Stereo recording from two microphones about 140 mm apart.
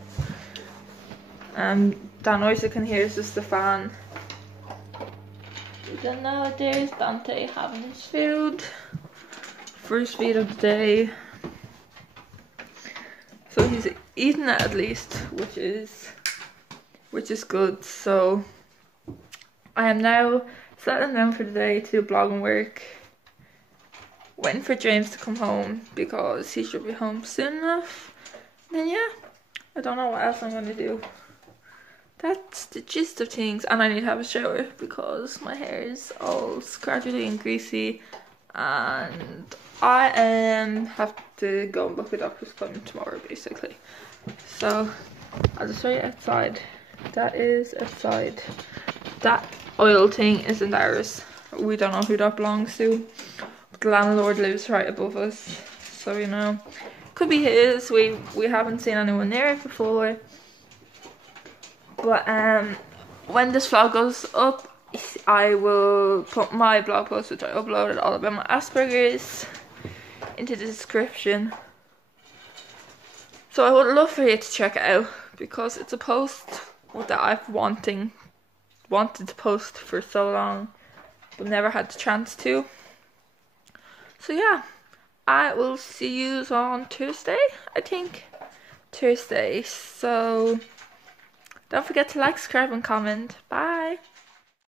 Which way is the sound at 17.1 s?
Centre (ahead or behind).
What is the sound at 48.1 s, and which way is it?
Speech, 30° right (ahead or behind).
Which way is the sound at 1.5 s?
5° left (ahead or behind).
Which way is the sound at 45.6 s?
35° right (ahead or behind).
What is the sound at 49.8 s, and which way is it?
Speech, 5° left (ahead or behind).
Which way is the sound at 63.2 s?
Centre (ahead or behind).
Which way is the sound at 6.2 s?
40° right (ahead or behind).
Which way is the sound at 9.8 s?
Centre (ahead or behind).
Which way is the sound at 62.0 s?
10° left (ahead or behind).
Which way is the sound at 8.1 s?
20° right (ahead or behind).